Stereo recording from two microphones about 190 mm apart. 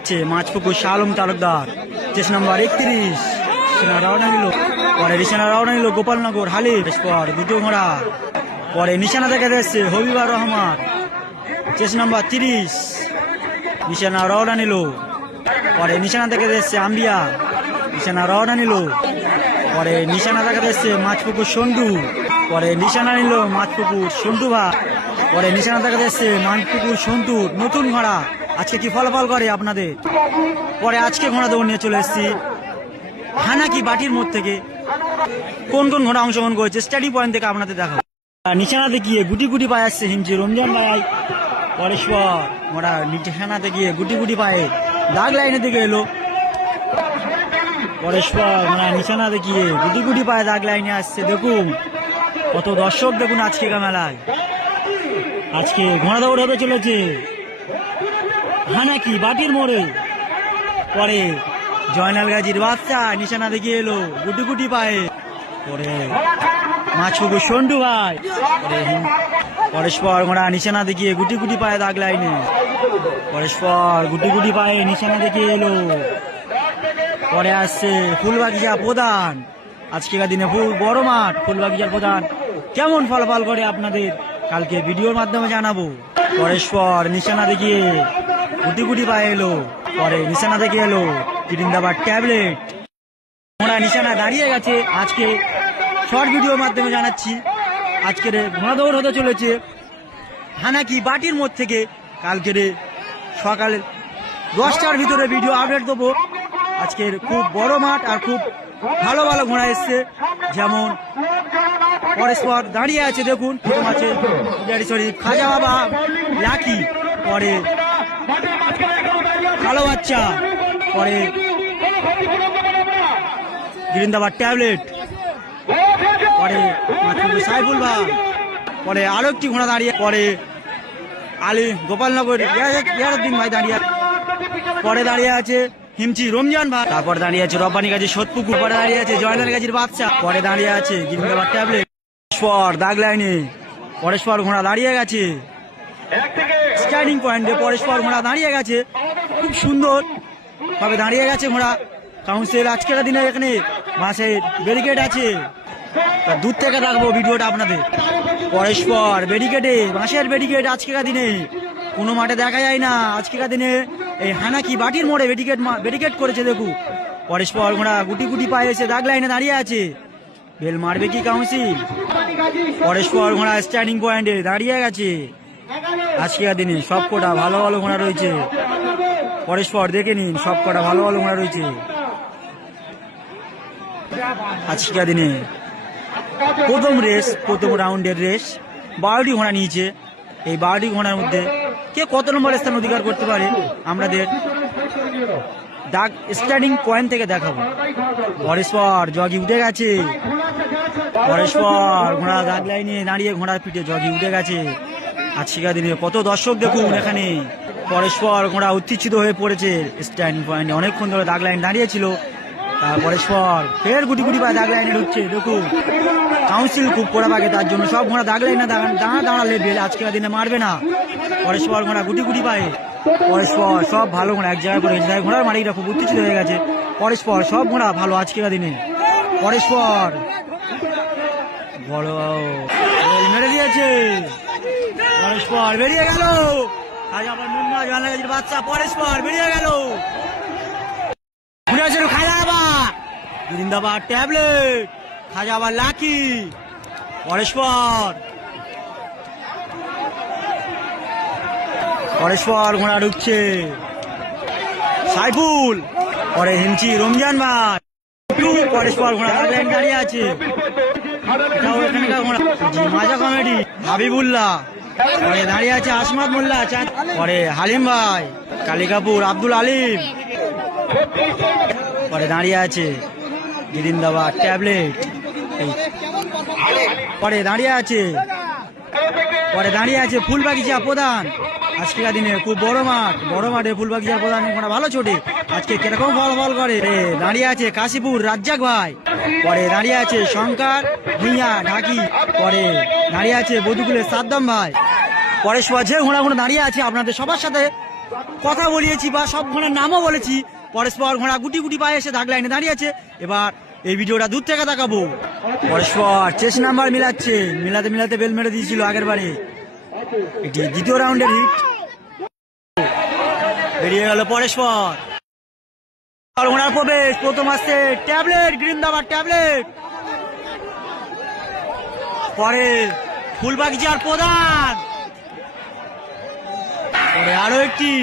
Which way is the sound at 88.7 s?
15° right (ahead or behind).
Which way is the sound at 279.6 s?
10° right (ahead or behind).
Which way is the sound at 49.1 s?
30° right (ahead or behind).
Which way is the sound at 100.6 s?
20° right (ahead or behind).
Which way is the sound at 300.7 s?
5° right (ahead or behind).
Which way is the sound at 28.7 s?
15° right (ahead or behind).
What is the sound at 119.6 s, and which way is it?
A man's voice, 5° right (ahead or behind).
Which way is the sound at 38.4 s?
40° right (ahead or behind).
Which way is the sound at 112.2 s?
15° right (ahead or behind).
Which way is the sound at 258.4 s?
10° right (ahead or behind).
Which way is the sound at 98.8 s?
30° right (ahead or behind).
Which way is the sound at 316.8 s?
10° right (ahead or behind).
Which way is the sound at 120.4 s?
55° right (ahead or behind).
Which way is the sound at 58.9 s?
40° right (ahead or behind).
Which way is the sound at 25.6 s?
25° right (ahead or behind).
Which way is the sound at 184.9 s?
10° right (ahead or behind).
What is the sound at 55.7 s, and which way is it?
A man's voice, 35° right (ahead or behind).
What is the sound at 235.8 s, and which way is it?
A man's voice, 15° right (ahead or behind).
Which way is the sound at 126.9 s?
80° right.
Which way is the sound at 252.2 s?
15° right (ahead or behind).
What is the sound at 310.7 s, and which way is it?
A man's voice, 15° right (ahead or behind).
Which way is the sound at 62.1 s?
10° right (ahead or behind).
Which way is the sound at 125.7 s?
60° right (ahead or behind).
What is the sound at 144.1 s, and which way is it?
A man's voice, 25° right (ahead or behind).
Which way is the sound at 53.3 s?
10° right (ahead or behind).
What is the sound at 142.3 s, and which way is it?
A man's voice, 10° right (ahead or behind).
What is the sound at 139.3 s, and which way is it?
A man's voice, 5° right (ahead or behind).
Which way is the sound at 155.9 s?
90° right.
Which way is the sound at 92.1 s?
10° right (ahead or behind).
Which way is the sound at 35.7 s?
5° right (ahead or behind).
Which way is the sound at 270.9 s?
70° right (ahead or behind).